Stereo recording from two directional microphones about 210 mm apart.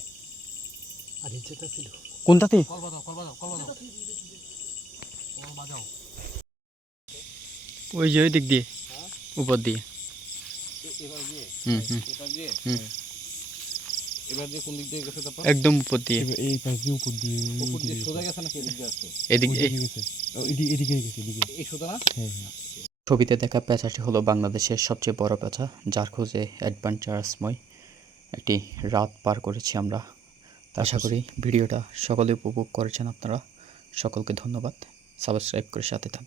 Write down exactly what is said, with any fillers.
আর ইচ্ছেটা ছিল কোনটাতে কল বাজাও কল বাজাও কল বাজাও কল বাজাও ওই যে ওই দিক দিয়ে উপর দিয়ে এবার দিয়ে হুম হুম এটা দিয়ে হুম এবার যে কোন দিক দিয়ে গেছে তারপর একদম উপর দিয়ে এই পাশ দিয়ে উপর দিয়ে উপর দিয়ে সোজা গেছে নাকি এদিকে আছে এদিকে গেছে এদিকে এদিকে গেছে এদিকে এই সোজা না হ্যাঁ হ্যাঁ ছবিতে দেখা পেঁচাটি হলো বাংলাদেশের সবচেয়ে বড় পেঁচা যার খোঁজে অ্যাডভেঞ্চারাসময় একটি রাত পার করেছি আমরা আশা করি ভিডিওটা সকলে উপভোগ করেছেন আপনারা সকলকে ধন্যবাদ সাবস্ক্রাইব করে সাথে থাকুন।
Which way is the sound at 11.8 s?
5° left (ahead or behind).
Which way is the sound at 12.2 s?
25° left (ahead or behind).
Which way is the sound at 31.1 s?
30° right (ahead or behind).